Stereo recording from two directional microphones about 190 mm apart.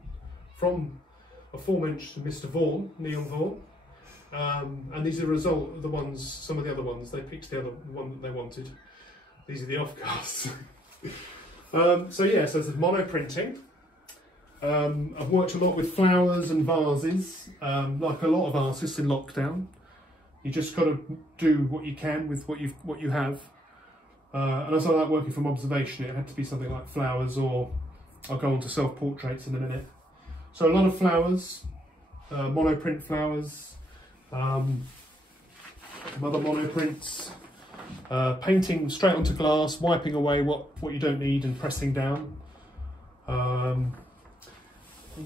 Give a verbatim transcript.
from aforementioned Mister Vaughan, Neil Vaughan, um, and these are the result of the ones, some of the other ones, they picked the other one that they wanted. These are the offcasts. um, so yeah, so this is mono printing. Um, I've worked a lot with flowers and vases, um, like a lot of artists in lockdown. You just got to do what you can with what you what you have. Uh, and as I like working from observation, it had to be something like flowers, or I'll go on to self-portraits in a minute. So a lot of flowers, uh, monoprint flowers, um, other monoprints, uh, painting straight onto glass, wiping away what, what you don't need and pressing down. Um,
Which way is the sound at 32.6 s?
5° left (ahead or behind).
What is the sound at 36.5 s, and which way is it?
Speech, 25° left (ahead or behind).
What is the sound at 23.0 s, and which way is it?
Speech, 5° right (ahead or behind).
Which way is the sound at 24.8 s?
5° right (ahead or behind).